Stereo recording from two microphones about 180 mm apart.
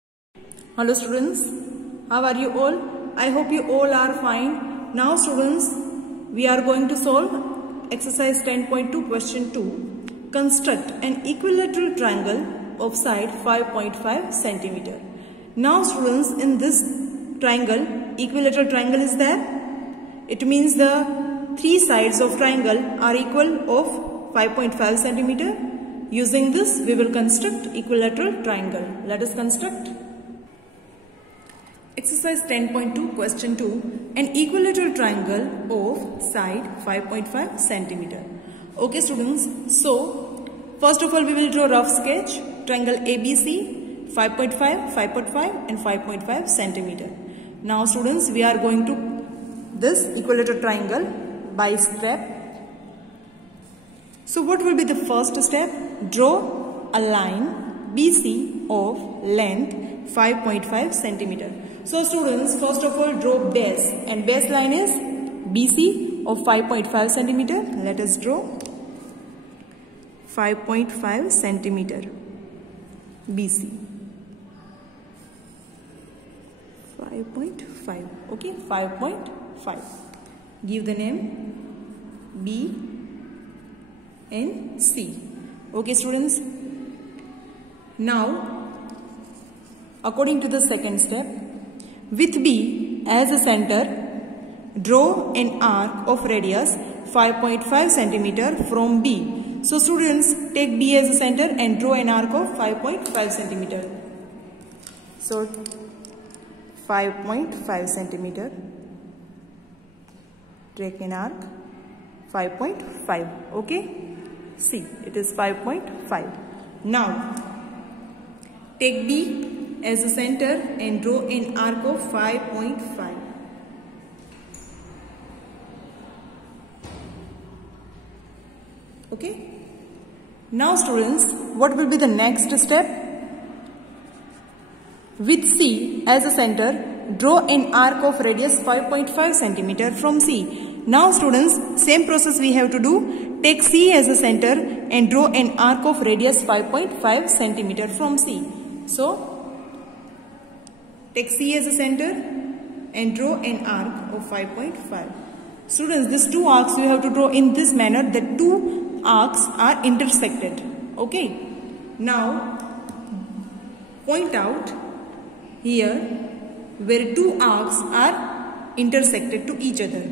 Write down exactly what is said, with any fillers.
Hello students, how are you all? I hope you all are fine. Now students, we are going to solve exercise ten point two question two. Construct an equilateral triangle of side five point five centimeter. Now students, in this triangle, equilateral triangle is there. It means the three sides of triangle are equal of five point five centimeter. Using this, we will construct equilateral triangle. Let us construct. Exercise ten point two question two. An equilateral triangle of side five point five centimeter. Okay students, so first of all we will draw rough sketch. Triangle A B C, five point five, five point five and five point five centimeter. Now students, we are going to this equilateral triangle by step. So what will be the first step? Draw a line B C of length five point five centimeter. So students, first of all draw base, and base line is B C of five point five centimeter. Let us draw five point five centimeter B C. five point five. Okay, five point five. Give the name B and C. Okay students, now according to the second step, with B as a center, draw an arc of radius five point five centimeter from B. So students, take B as a center and draw an arc of five point five centimeter. So five point five centimeter, take an arc five point five. Okay, see, it is five point five. Now take B as a center and draw an arc of five point five. Okay. Now students, what will be the next step? With C as a center, draw an arc of radius five point five centimeter from C. Now students, same process we have to do. Take C as a center and draw an arc of radius five point five centimeter from C. So take C as a center and draw an arc of five point five. Students, these two arcs you have to draw in this manner. The two arcs are intersected. Okay. Now point out here where two arcs are intersected to each other.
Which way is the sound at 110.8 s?
20° right (ahead or behind).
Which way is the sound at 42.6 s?
45° right (ahead or behind).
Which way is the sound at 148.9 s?
30° right (ahead or behind).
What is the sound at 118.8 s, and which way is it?
A woman's voice, 50° right (ahead or behind).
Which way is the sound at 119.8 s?
60° right (ahead or behind).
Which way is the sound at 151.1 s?
45° right (ahead or behind).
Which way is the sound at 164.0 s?
55° right (ahead or behind).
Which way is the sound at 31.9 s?
45° right (ahead or behind).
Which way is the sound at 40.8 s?
45° right (ahead or behind).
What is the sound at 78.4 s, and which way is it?
A woman's voice, 35° right (ahead or behind).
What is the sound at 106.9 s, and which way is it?
A woman's voice, 20° right (ahead or behind).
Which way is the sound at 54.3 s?
50° right (ahead or behind).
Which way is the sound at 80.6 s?
65° right (ahead or behind).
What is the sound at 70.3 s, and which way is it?
A woman's voice, 50° right (ahead or behind).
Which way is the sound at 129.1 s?
70° right (ahead or behind).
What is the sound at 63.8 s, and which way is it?
A woman's voice, 30° right (ahead or behind).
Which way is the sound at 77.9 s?
55° right (ahead or behind).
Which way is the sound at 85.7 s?
35° right (ahead or behind).